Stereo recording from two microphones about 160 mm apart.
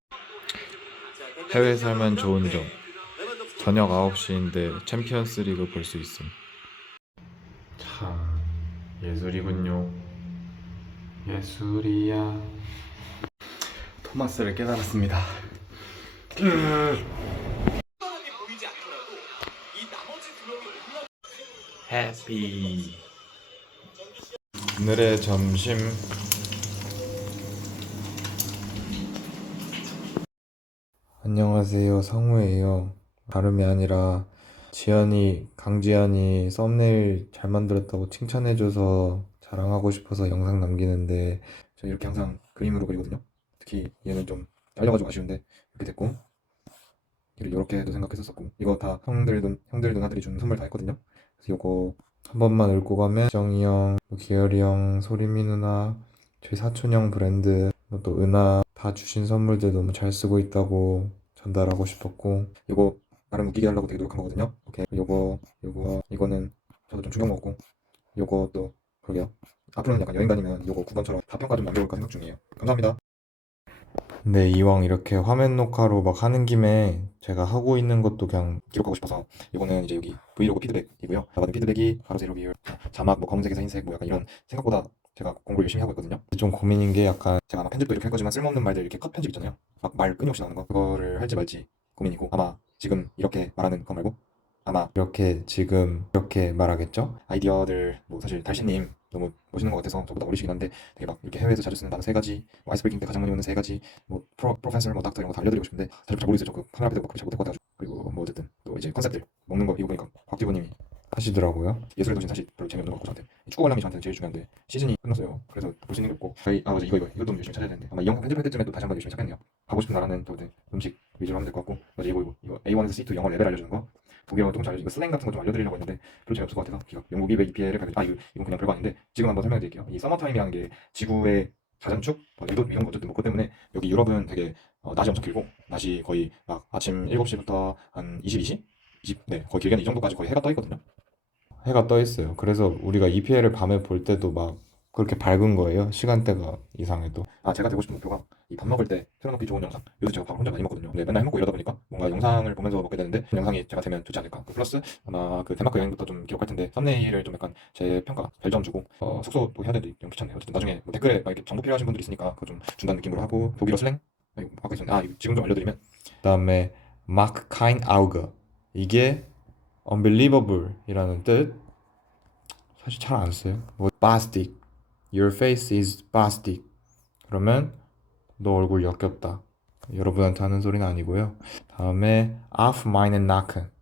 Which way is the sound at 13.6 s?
20° right (ahead or behind).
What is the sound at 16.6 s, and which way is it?
Speech, 10° right (ahead or behind).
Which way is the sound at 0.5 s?
5° left (ahead or behind).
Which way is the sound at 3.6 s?
10° left (ahead or behind).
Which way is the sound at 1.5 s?
Centre (ahead or behind).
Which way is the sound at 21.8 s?
5° left (ahead or behind).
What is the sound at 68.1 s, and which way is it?
Speech, 25° left (ahead or behind).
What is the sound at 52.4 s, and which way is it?
Speech, 30° left (ahead or behind).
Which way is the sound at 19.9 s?
5° left (ahead or behind).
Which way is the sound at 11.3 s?
20° right (ahead or behind).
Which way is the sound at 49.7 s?
20° left (ahead or behind).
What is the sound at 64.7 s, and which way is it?
Speech, 25° left (ahead or behind).